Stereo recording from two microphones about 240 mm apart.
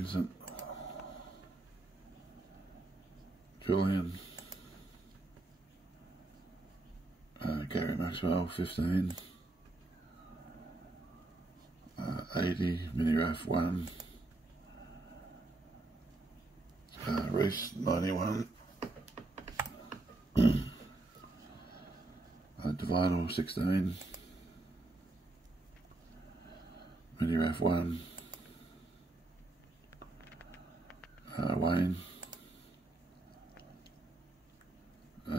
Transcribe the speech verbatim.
Isn't Julian uh, Gary Maxwell fifteen, uh, eighty Miniraf one, uh, Reese ninety-one, uh, Divinal sixteen, Miniraf one, uh, Wayne.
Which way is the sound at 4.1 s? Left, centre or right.
Left.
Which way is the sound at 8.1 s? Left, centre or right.
Left.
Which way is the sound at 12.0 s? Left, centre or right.
Centre.